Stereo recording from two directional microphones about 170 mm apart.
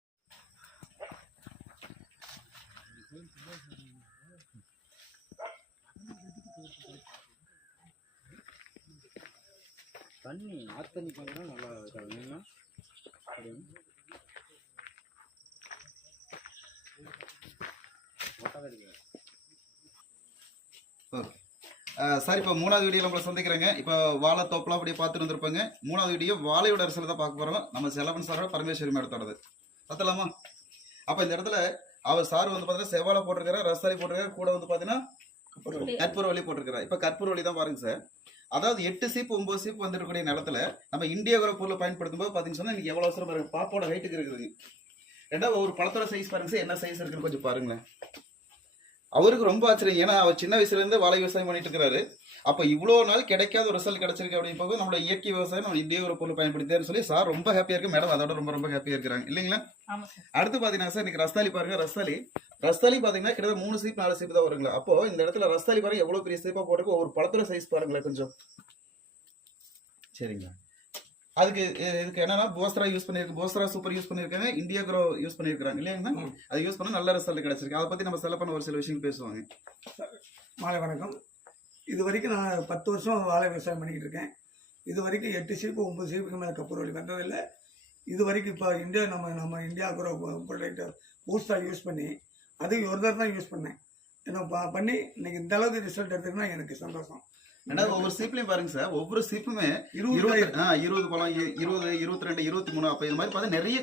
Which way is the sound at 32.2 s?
20° right (ahead or behind).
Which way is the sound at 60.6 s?
10° right (ahead or behind).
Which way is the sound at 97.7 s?
15° right (ahead or behind).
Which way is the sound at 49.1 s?
35° right (ahead or behind).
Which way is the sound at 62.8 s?
35° right (ahead or behind).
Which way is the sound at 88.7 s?
20° right (ahead or behind).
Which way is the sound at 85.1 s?
15° right (ahead or behind).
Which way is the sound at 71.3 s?
40° right (ahead or behind).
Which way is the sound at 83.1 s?
15° right (ahead or behind).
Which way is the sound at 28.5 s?
20° right (ahead or behind).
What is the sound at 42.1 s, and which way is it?
Speech, 15° right (ahead or behind).